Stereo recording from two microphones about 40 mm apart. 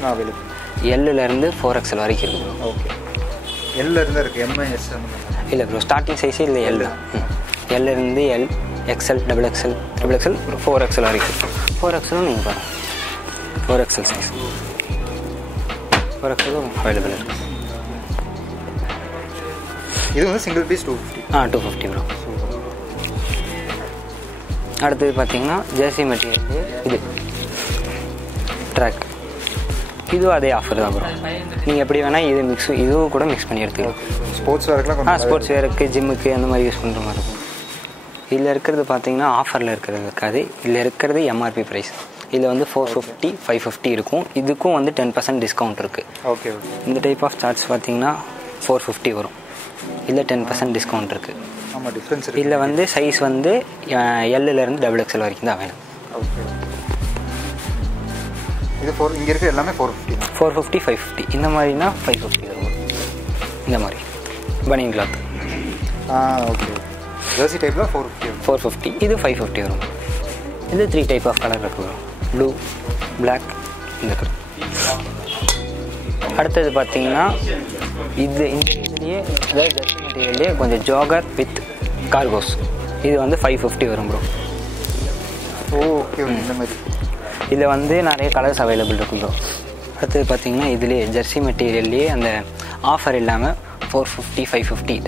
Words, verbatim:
Available எல்லுலேருந்து four XL வரைக்கும் இருக்குது bro. Okay, எல்லுலேருந்து இருக்குது, எம்ஐஎஸ் இல்லை ப்ரோ, ஸ்டார்டிங் சைஸே இல்லை L. எல்லுலேருந்து L, XL, double XL, triple XL, four XL வரைக்கும். ஃபோர் எக்ஸ்எலும் நீங்கள் பாருங்கள், four XL size four எக்ஸ்எலும் available இருக்குது. இது வந்து சிங்கிள் பீஸ் டூ ஃபிஃப்டி ஆ டூ ஃபிஃப்டி ப்ரோ. அடுத்தது பார்த்தீங்கன்னா ஜெர்சி மெட்டீரியல், இது ட்ராக், இதுவும் அதே ஆஃபர் தான் ப்ரோ. நீங்கள் எப்படி வேணால் இது மிக்ஸ், இதுவும் கூட மிக்ஸ் பண்ணி எடுத்துக்கலாம். ஸ்போர்ட்ஸ் வேர்க்குலாம் ஆ ஸ்போர்ட்ஸ் வேருக்கு, ஜிம்முக்கு அந்த மாதிரி யூஸ் பண்ணுற மாதிரி இருக்கும். இதில் இருக்கிறது பார்த்தீங்கன்னா ஆஃபரில் இருக்கிறது இருக்காது, இதில் இருக்கிறது எம்ஆர்பி ப்ரைஸ். இதில் வந்து ஃபோர் ஃபிஃப்டி ஃபைவ் ஃபிஃப்டி இருக்கும். இதுக்கும் வந்து டென் பர்சன்ட் டிஸ்கவுண்ட் இருக்குது. Okay okay. இந்த டைப் ஆஃப் சார்ட்ஸ் பார்த்தீங்கன்னா ஃபோர் ஃபிஃப்டி வரும், இல்லை டென் பர்சன்ட் டிஸ்கவுண்ட் இருக்குது. ஆமாம், டிஃப்ரென்ஸ் இருக்குது. இதில் வந்து சைஸ் வந்து எல்லுலேருந்து டபுள் எக்ஸ்எல் வரைக்கும் தான் வேணும். ஓகே, இது ஃபோர் இங்கே இருக்கிற எல்லாமே ஃபோர் ஃபிஃப்டி தான். ஃபோர் ஃபிஃப்டி ஃபைவ் ஃபிஃப்டி இந்த மாதிரினா ஃபைவ் ஃபிஃப்டி வரும். இந்த மாதிரி பனியன் கிளாத். ஆ ஓகே. ஜெர்சி டைப்பில் ஃபோர் ஃபிஃப்டி ஃபோர் ஃபிஃப்டி இது ஃபைவ் ஃபிஃப்டி வரும். இது த்ரீ டைப் ஆஃப் கலர் இருக்குது வரும், ப்ளூ, பிளாக், இந்த கலர். அடுத்தது பார்த்தீங்கன்னா இது இந்த இதுலேயே அதாவது ஜெர்சி மெட்டீரியல்லே கொஞ்சம் ஜாகர் வித் கார்கோஸ், இது வந்து ஃபைவ் ஃபிஃப்டி வரும் ப்ரோ. ஓகே, இந்த மாதிரி இதில் வந்து நிறைய கலர்ஸ் அவைலபிள் இருக்கும் ப்ரோ. அடுத்தது பார்த்தீங்கன்னா இதுலேயே ஜெர்சி மெட்டீரியல்லையே அந்த ஆஃபர் இல்லாமல் ஃபோர் ஃபிஃப்டி ஃபைவ் ஃபிஃப்டி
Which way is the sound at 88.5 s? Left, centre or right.
Right.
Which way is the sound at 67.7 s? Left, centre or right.
Centre.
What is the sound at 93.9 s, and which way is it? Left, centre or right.
Speech, right.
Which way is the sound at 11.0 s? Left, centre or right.
Centre.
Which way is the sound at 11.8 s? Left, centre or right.
Right.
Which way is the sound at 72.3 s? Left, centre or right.
Centre.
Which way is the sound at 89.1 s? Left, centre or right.
Right.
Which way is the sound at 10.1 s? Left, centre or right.
Right.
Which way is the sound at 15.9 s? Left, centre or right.
Right.